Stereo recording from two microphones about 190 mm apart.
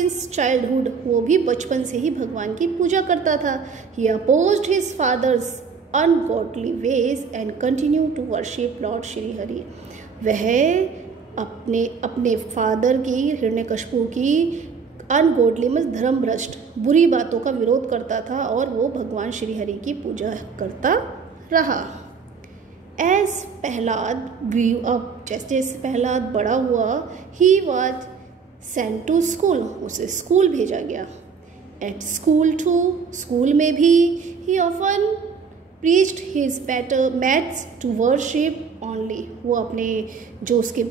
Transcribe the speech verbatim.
Childhood, वो भी बचपन से ही भगवान की पूजा करता था। He opposed his father's ungodly ways and continued to worship Lord Shri Hari. वह अपने अपने फादर की, हिरण्यकशिपु की अनगॉडली में धर्म भ्रष्ट बुरी बातों का विरोध करता था और वो भगवान श्री हरि की पूजा करता रहा। As प्रहलाद grew up, जैसे जैसे प्रहलाद बड़ा हुआ, he was sent to school, उसे स्कूल भेजा गया। At school too, स्कूल में भी he often preached his better maths to worship only, वो अपने जो उसके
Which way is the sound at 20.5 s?
45° right (ahead or behind).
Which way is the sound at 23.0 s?
40° right (ahead or behind).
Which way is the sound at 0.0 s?
40° right (ahead or behind).